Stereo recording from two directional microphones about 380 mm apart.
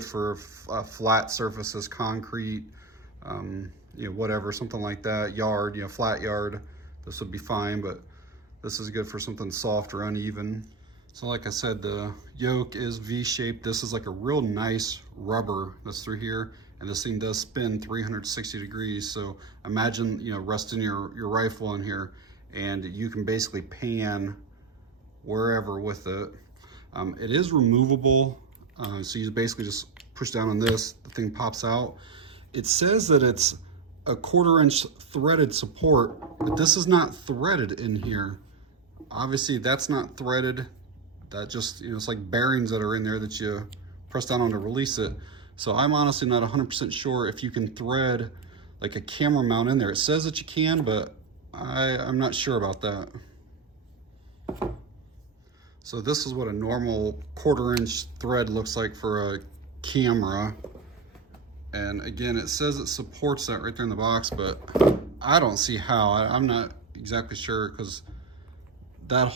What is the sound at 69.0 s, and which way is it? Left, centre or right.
Speech, centre.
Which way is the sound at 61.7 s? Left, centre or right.
Centre.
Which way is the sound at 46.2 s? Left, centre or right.
Centre.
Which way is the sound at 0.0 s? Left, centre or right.
Centre.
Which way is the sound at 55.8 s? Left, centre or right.
Centre.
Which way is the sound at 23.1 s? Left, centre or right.
Centre.